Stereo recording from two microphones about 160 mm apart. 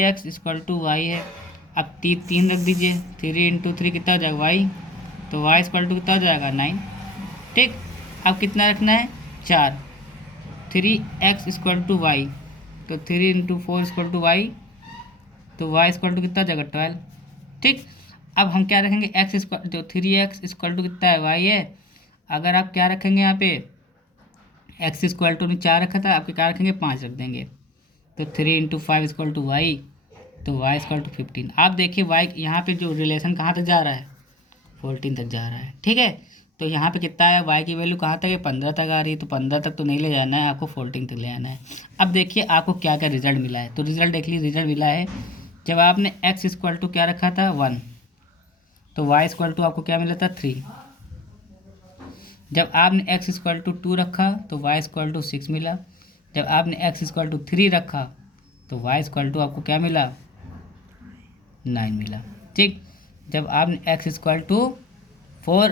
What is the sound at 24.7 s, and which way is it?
Speech, 70° left (ahead or behind).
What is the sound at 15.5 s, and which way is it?
Speech, 75° left (ahead or behind).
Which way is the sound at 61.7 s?
70° left (ahead or behind).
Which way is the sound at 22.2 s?
70° left (ahead or behind).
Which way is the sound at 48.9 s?
65° left (ahead or behind).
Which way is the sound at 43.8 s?
55° left (ahead or behind).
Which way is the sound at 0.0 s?
60° left (ahead or behind).